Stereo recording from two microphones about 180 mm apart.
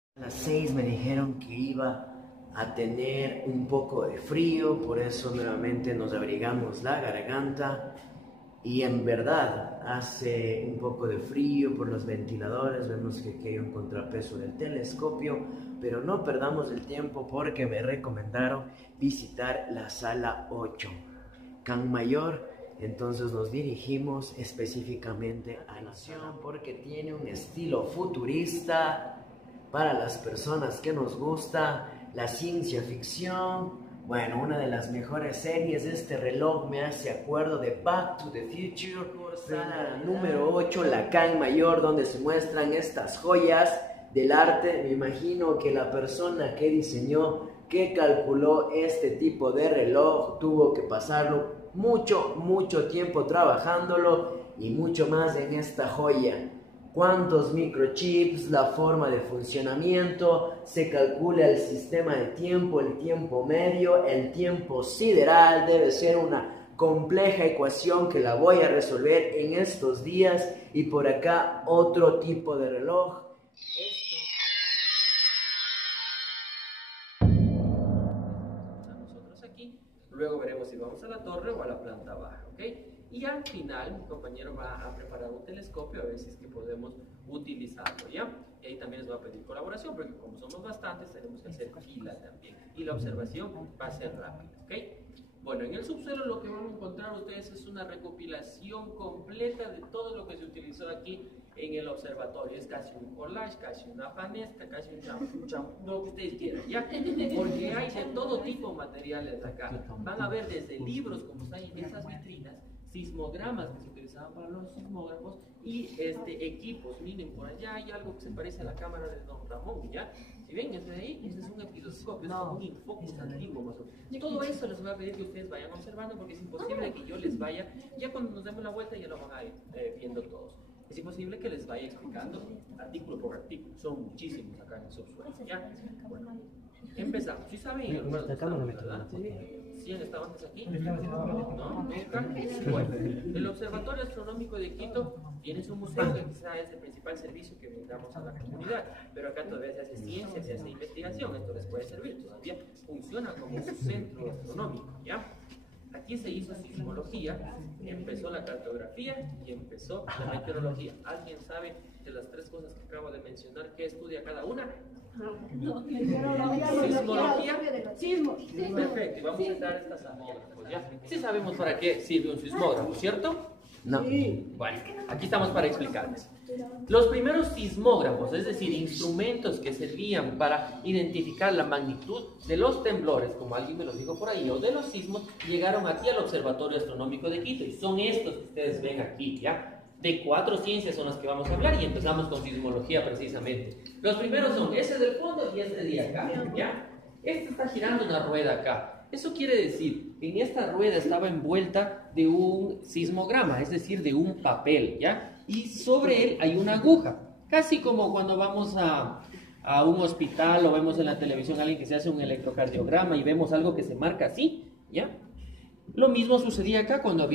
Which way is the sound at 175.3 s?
Centre (ahead or behind).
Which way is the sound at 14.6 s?
15° right (ahead or behind).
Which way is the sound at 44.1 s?
15° right (ahead or behind).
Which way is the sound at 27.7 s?
5° left (ahead or behind).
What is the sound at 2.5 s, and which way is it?
Speech, 10° right (ahead or behind).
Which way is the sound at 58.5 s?
20° right (ahead or behind).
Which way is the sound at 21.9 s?
10° right (ahead or behind).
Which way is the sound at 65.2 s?
20° right (ahead or behind).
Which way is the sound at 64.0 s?
5° right (ahead or behind).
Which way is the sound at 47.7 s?
10° right (ahead or behind).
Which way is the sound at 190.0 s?
45° right (ahead or behind).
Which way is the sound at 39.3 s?
10° right (ahead or behind).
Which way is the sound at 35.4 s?
Centre (ahead or behind).